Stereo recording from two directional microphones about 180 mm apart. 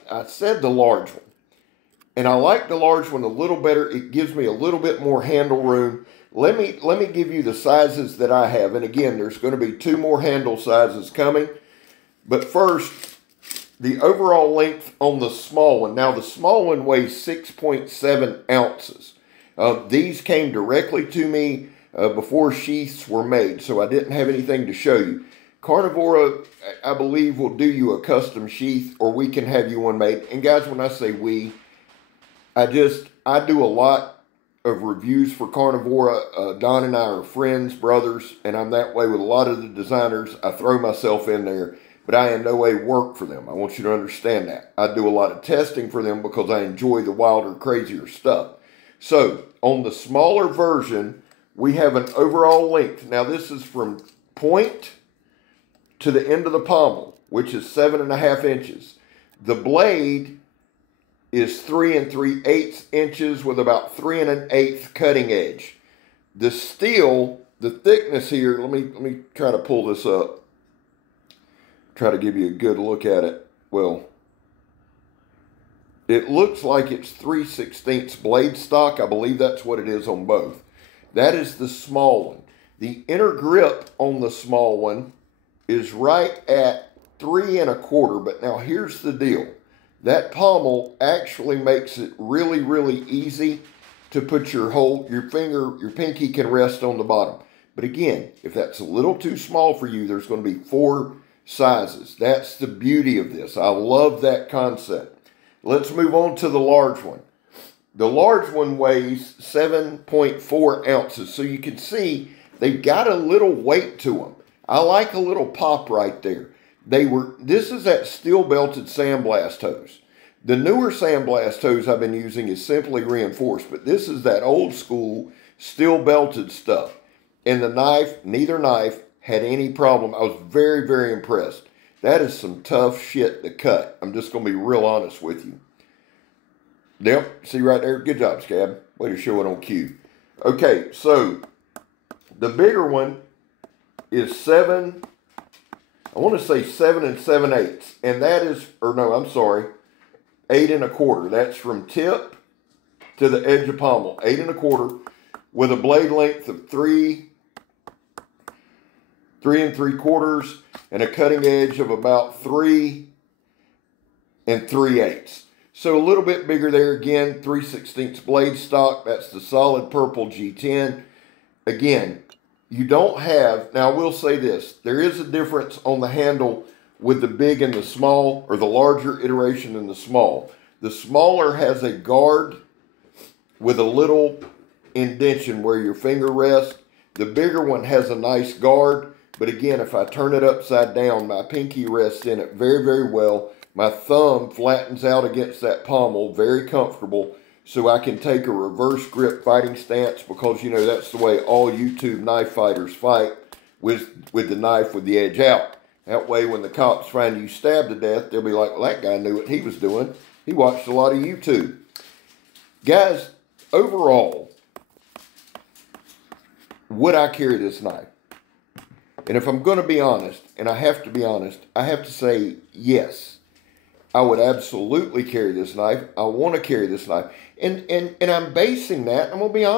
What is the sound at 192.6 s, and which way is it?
Speech, 35° right (ahead or behind).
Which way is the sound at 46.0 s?
35° right (ahead or behind).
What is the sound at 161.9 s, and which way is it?
Speech, 25° right (ahead or behind).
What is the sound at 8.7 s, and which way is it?
Speech, 25° right (ahead or behind).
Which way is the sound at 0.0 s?
40° right (ahead or behind).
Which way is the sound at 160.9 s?
45° right (ahead or behind).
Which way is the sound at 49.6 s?
30° right (ahead or behind).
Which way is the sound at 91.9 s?
40° right (ahead or behind).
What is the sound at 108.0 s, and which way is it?
Speech, 30° right (ahead or behind).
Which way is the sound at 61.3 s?
35° right (ahead or behind).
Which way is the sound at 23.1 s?
35° right (ahead or behind).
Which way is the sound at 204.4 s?
35° right (ahead or behind).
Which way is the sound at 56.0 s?
35° right (ahead or behind).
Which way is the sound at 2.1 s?
40° right (ahead or behind).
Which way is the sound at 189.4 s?
30° right (ahead or behind).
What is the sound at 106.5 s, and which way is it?
Speech, 40° right (ahead or behind).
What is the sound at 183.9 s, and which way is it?
Speech, 35° right (ahead or behind).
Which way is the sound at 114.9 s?
45° right (ahead or behind).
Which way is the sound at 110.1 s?
35° right (ahead or behind).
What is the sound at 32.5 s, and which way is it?
Speech, 35° right (ahead or behind).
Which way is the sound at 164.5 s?
35° right (ahead or behind).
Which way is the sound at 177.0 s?
30° right (ahead or behind).